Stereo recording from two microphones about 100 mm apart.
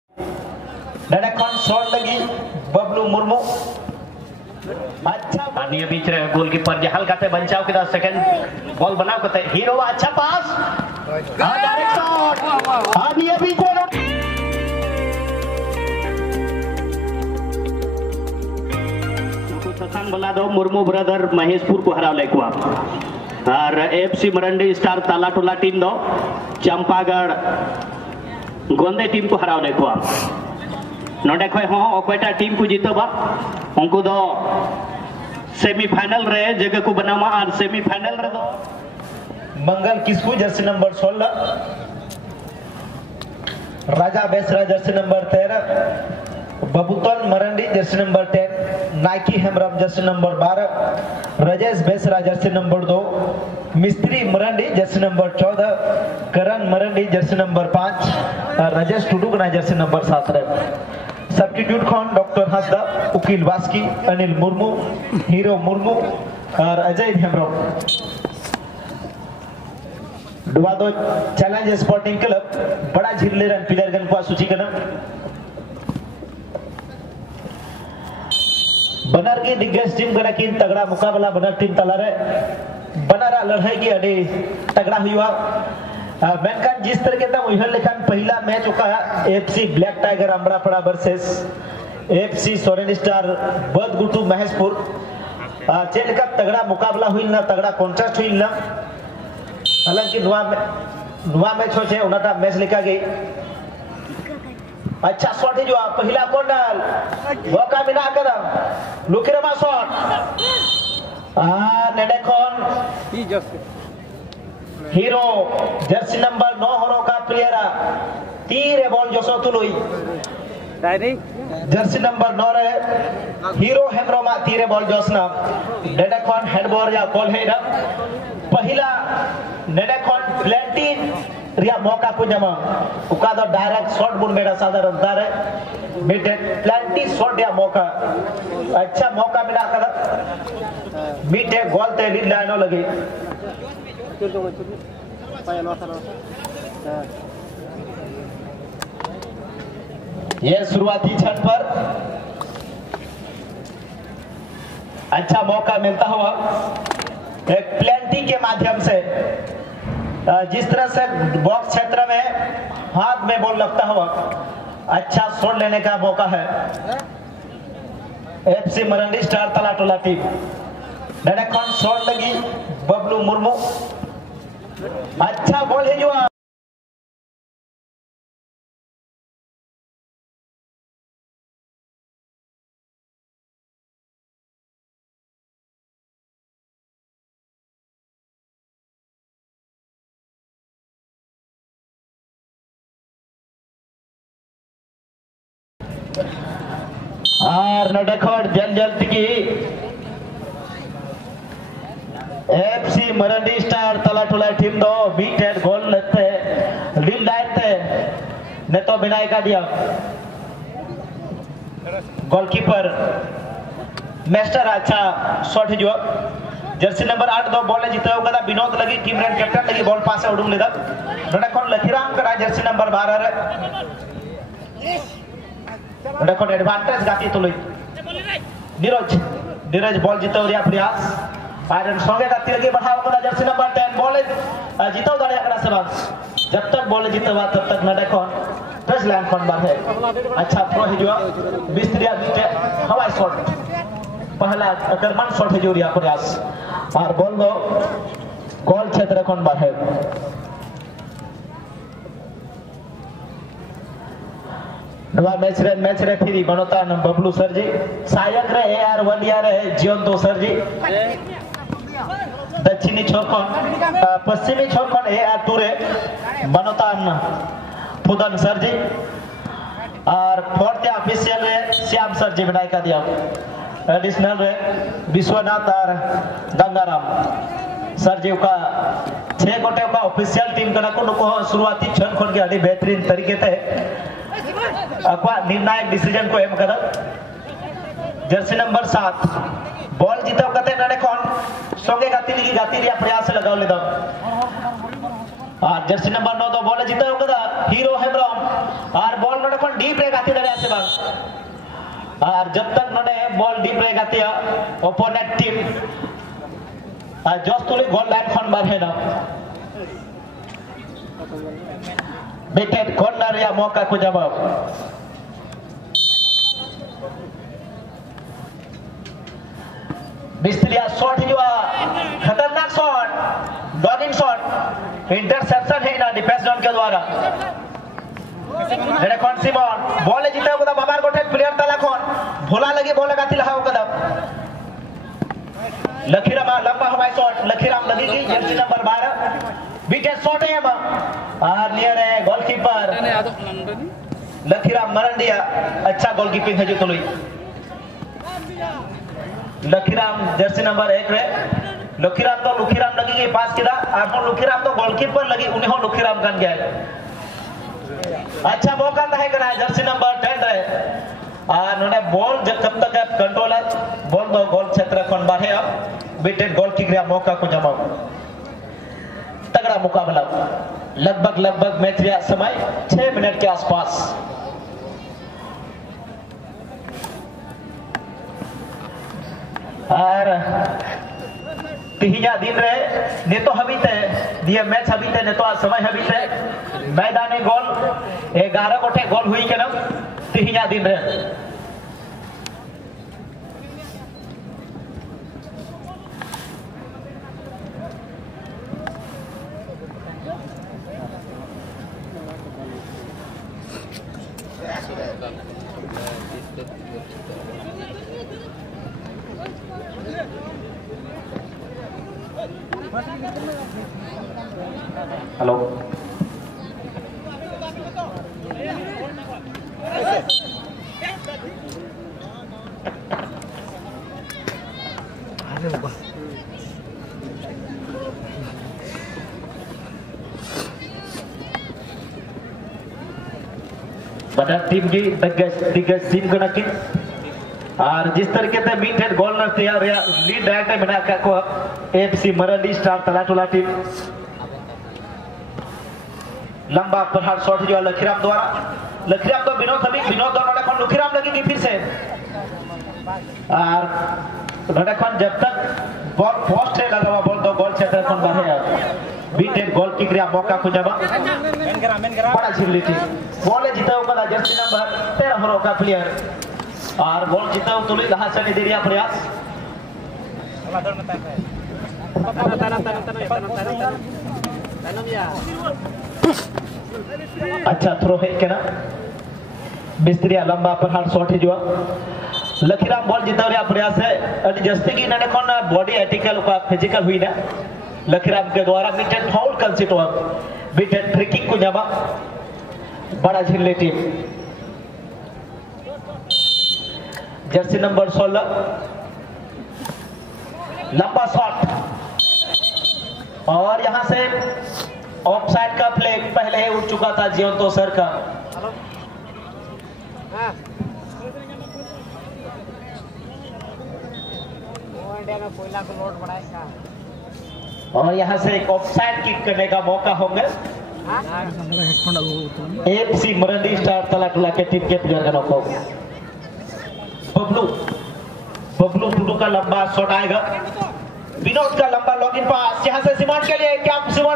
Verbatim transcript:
Dadakan shot lagi Bablu Murmu. अच्छा मानिए बीच रहे गोलकीपर जे हल्का ते बचाव के सेकंड बॉल बनाओ करते हीरो अच्छा पास हां डायरेक्ट शॉट मानिए बीच में ससान बोला दो मुर्मू ब्रदर महेशपुर को हराव लेको आप और एफसी मरंडी स्टार तालाटोला टीम दो चंपागढ़ गोंदे टीम को हराव लेको आप नोडे खय हो ओकटा टीम को जीतबा उनको दो सेमीफाइनल रे जगह को बनामा और सेमीफाइनल रे दो मंगल किस्कू जर्सी नंबर सोलह राजा बेसरा जर्सी नंबर तेरह बबुतन मरंडी जर्सी नंबर दस नाइकी हेमरम जर्सी नंबर बारह राजेश बेसरा जर्सी नंबर दो मिस्त्री मरंडी जर्सी नंबर चौदह करण मरंडी जर्सी नंबर पाँच और राजेश टुडुगना जर्सी नंबर सात substitute Khan doctor Hasda उकील वास्की Anil Murmu hero Murmu और Ajay Hembram दुआदो challenge sporting club बड़ा झिल्ले रन प्लेयर गन को सूची कना बनर की दिग्गज टीम कना किन तगड़ा मुकाबला बनर टीम तलारे बनरा लड़ाई की अडे तगड़ा हुआ मैंने जिस तरह के उहर लेखन पहला मैच होका FC black tiger अमरापड़ा versus FC Soren star बदगुटू Maheshpur check का तगड़ा मुकाबला हुई ना तगड़ा कॉन्ट्रास्ट हुई ना हालांकि नुआ नुआ मैच हो छे उनाटा मैच लेका गई अच्छा शॉट है जो पहला कॉर्नर मौका मिला कर लुकिरमा शॉट आ नेडेकोन ई जस्ट हीरो जर्सी नंबर नौ हरो का प्लेयर तीर बॉल जो सो तुलुई जर्सी नंबर नौ रे हीरो हेमरोमा तीर बॉल जोसना नेडेकोन हेडबॉल या बॉल है ना पहला नेडेकोन प्लेंटी रिया मौका को जमा उका दो डायरेक्ट शॉट बुन मेरा साधारण दार है मिड प्लेंटी शॉट या मौका अच्छा मौका मिला कर मिड गोल ते लीड लाइनो लगी ये शुरुआती छत पर अच्छा मौका मिलता हुआ एक प्लेंटी के माध्यम से जिस तरह से बॉक्स क्षेत्र में हाथ में बॉल लगता हुआ अच्छा शॉट लेने का मौका है FC मरंडी star तलाटोला team direct shot लगी बबलू मुर्मू अच्छा बॉल है जो और नडखोड़ जल जल्द की एफसी मरंडी स्टार तलाटोला टीम दो बीट एंड गोल लेते लीड लाइते ने तो बिनाई का दिया गोलकीपर मास्टर अच्छा शॉट जो जर्सी नंबर आठ दो बॉल जीता होगा विनोद लगी टीम रन कैप्टन लगी बॉल पास उड़ूंग लेदा नडखोड़ लखीराम करा जर्सी नंबर बारह रे नडखोड़ एडवांटेज गाती तुलुई नीरज नीरज बॉल जीता रिया प्रयास आयरन संगे गाती लगी बढ़ाओ करा जर्सी नंबर दस बॉल जीता दाड़े करा से बात जब तक बॉल जीतवा तब तक नडखोड़ टच लाइन फोन बार है अच्छा थ्रो है जो बिस्त्रिया बीटे हवाई शॉट पहला आक्रमण शॉट है जो रिया प्रयास और बॉल दो गोल क्षेत्र कोन बार है नवा मैच रे मैच रे फिरी बनोता न बबलू सर जी सायक रे एआर वलिया रे जीवन तो सर जी दक्षिणी छोरकोन पश्चिमी छोरकोन एआर टू रे बनोता न फुदन सर जी और फोर्थ ऑफिशियल रे श्याम सर जी बनाई का दिया एडिशनल रे विश्वनाथ और गंगाराम सर जी का छह गोटे का ऑफिशियल टीम कना को नुको शुरुआती क्षण खन के अड़ी बेहतरीन तरीके ते अक्वा निर्णायक डिसीजन को एम कदा जर्सी नंबर सात बॉल जीतव कते नडे कोन संगे गाती लगी गाती रिया प्रयास लगाव लेदा और जर्सी नंबर नौ तो बॉल जीतव कदा हीरो हेम्ब्रम और बॉल नडे कोन डीप रे गाती दरे आसे बांग और जब तक नडे बॉल डीप रे गाती ओपोनेंट टीम आ जस्ट तुले गोल लाइन खन बार है ना विकेट कॉर्नर या मौका को जवाब बिस्तिलिया शॉट हिवा खतरनाक शॉट लॉगिंग शॉट इंटरसेप्शन है ना डिफेंस जोन के द्वारा जेडे कोन सिमोन बॉल जीते को बाबार गोटे प्लेयर तला कोन भोला लगी बॉल गाती लहाव कदा लखीराम लंबा हवाई शॉट लखीराम लगेगी जर्सी नंबर बारह विकेट शॉट है और नियर है गोलकीपर लखीराम मरंडिया अच्छा गोलकीपिंग है जो तुलुई लखीराम जर्सी नंबर एक रे लखीराम तो लखीराम लगेगी पास किदा और लखीराम तो गोलकीपर लगी उन्हें हो लखीराम कन गया अच्छा मौका है करा जर्सी नंबर टेन रे और नोने बॉल जब कब तक कंट्रोल है बॉल दो गोल क्षेत्र कोन बाहे विकेट गोल किक रे मौका को जमा तगड़ा मुकाबला लगभग लगभग मैच रे समय छह मिनट के आसपास और तिहिया दिन रे ने तो हबीते दिए मैच हबीते ने तो समय हबीते मैदाने गोल ग्यारह गोटे गोल हुई के ना तिहिया दिन रे हेलो बड़ा टीम की दिग्गज दिग्गज टीम को नकी और जिस तरीके से मीटेड गोल न तैयार या लीड डायरेक्टर बना का को एफसी मरंडी स्टार तलाटुला टीम लंबा प्रहार शॉट जो लखीराम द्वारा लखीराम तो विनोद अभी विनोद द्वारा कौन लखीराम लगेगी फिर से और कौन जब तक बॉल पोस्ट है लगा हुआ बॉल तो गोल क्षेत्र कौन बढ़े बीटेड गोल किक रे मौका को जमा बड़ा झिल्ली थी बॉल जीता होगा जर्सी नंबर तेरह रो का प्लेयर और बॉल जीता तुली लहा चली दे रिया प्रयास अच्छा थ्रो है क्या ना बिस्त्रिया लंबा प्रहार शॉट है जो लखीराम बॉल जीता रिया प्रयास है अभी जस्ती की नने कौन बॉडी एटिकल का फिजिकल हुई ना लखीराम के द्वारा मिटेड फाउल कंसिडर हुआ मिटेड फ्री किक को जमा बड़ा झिल्ली टीम जर्सी नंबर सोलह लंबा शॉट और यहां से ऑफसाइड का फ्लैग पहले ही उठ चुका था जियोंतो सर का और यहां से एक ऑफसाइड किक करने का मौका होगा एफसी मरंडी स्टार तलाटुला के टीम के प्लेयर को बबलू बबलू टुडू का लंबा शॉट आएगा विनोद का लंबा लॉगिन पास यहां से सिमोन के लिए क्या सिमोन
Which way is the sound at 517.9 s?
35° left (ahead or behind).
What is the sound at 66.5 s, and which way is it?
A man's voice, 30° right (ahead or behind).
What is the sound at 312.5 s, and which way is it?
A man's voice, 40° left (ahead or behind).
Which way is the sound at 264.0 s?
45° left (ahead or behind).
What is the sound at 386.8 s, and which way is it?
A man's voice, 20° left (ahead or behind).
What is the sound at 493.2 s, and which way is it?
A man's voice, 15° left (ahead or behind).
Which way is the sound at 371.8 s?
35° left (ahead or behind).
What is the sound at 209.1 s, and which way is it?
A man's voice, 30° left (ahead or behind).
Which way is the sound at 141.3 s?
20° right (ahead or behind).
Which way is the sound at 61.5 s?
10° left (ahead or behind).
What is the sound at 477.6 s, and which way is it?
A man's voice, 10° left (ahead or behind).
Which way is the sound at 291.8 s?
25° left (ahead or behind).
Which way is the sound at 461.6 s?
45° right (ahead or behind).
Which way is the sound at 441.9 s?
15° left (ahead or behind).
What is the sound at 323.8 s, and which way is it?
A man's voice, 35° left (ahead or behind).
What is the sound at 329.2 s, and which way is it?
A man's voice, 15° left (ahead or behind).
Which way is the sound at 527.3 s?
35° left (ahead or behind).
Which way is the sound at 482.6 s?
15° left (ahead or behind).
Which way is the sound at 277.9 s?
40° left (ahead or behind).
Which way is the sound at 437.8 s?
15° left (ahead or behind).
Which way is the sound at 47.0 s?
25° right (ahead or behind).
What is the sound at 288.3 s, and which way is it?
A man's voice, 10° left (ahead or behind).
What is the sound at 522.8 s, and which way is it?
A man's voice, 30° left (ahead or behind).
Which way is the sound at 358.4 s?
35° left (ahead or behind).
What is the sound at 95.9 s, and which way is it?
A man's voice, 30° right (ahead or behind).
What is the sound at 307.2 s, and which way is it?
A man's voice, 45° left (ahead or behind).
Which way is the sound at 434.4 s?
15° left (ahead or behind).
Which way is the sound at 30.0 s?
15° left (ahead or behind).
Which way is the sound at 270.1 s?
45° left (ahead or behind).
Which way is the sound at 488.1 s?
15° left (ahead or behind).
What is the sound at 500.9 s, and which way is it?
A man's voice, 35° left (ahead or behind).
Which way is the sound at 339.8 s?
20° right (ahead or behind).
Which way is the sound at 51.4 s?
20° right (ahead or behind).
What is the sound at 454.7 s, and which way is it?
A man's voice, 30° right (ahead or behind).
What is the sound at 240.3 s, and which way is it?
A man's voice, 40° left (ahead or behind).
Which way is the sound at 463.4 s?
50° left (ahead or behind).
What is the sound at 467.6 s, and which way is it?
A man's voice, 45° left (ahead or behind).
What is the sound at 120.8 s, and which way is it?
A man's voice, 20° right (ahead or behind).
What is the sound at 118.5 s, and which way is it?
A man's voice, 20° right (ahead or behind).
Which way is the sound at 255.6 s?
40° left (ahead or behind).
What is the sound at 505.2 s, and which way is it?
A man's voice, 35° left (ahead or behind).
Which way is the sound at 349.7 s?
20° left (ahead or behind).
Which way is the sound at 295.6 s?
45° left (ahead or behind).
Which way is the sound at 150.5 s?
20° right (ahead or behind).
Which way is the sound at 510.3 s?
40° left (ahead or behind).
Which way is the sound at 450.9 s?
20° right (ahead or behind).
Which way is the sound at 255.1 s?
40° left (ahead or behind).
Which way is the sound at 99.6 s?
10° right (ahead or behind).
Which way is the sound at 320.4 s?
35° left (ahead or behind).